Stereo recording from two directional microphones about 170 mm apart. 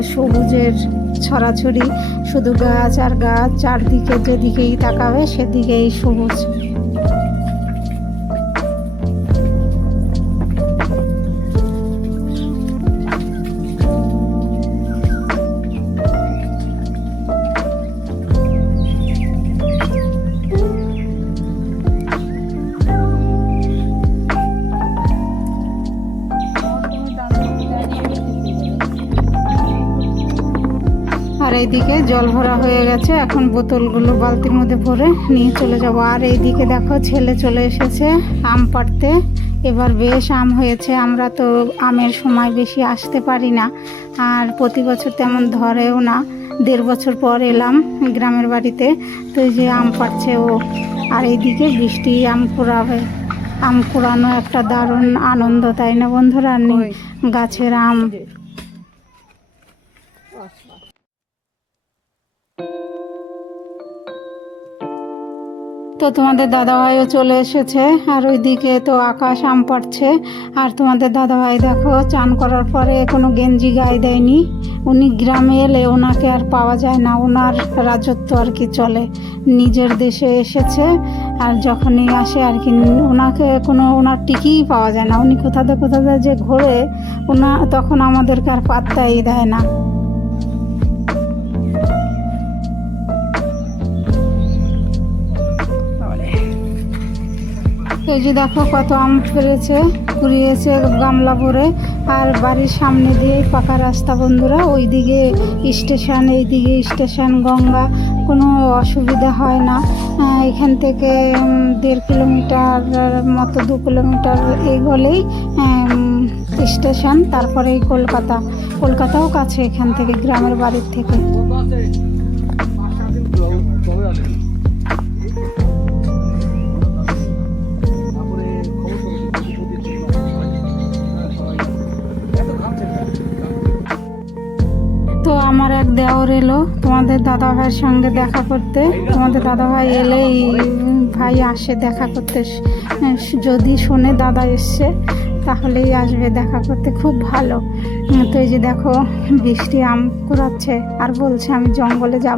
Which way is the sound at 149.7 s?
15° left (ahead or behind).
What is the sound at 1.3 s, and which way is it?
Speech, 25° left (ahead or behind).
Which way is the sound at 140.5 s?
Centre (ahead or behind).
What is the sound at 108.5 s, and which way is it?
Speech, 20° left (ahead or behind).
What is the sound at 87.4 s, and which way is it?
Speech, 20° left (ahead or behind).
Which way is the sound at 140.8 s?
25° left (ahead or behind).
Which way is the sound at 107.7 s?
20° left (ahead or behind).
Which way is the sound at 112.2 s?
25° left (ahead or behind).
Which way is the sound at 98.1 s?
25° left (ahead or behind).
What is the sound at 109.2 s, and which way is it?
Speech, 25° left (ahead or behind).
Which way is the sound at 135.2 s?
35° left (ahead or behind).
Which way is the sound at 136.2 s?
25° left (ahead or behind).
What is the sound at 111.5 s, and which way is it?
Music, 15° left (ahead or behind).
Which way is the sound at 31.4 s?
25° left (ahead or behind).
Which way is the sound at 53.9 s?
20° left (ahead or behind).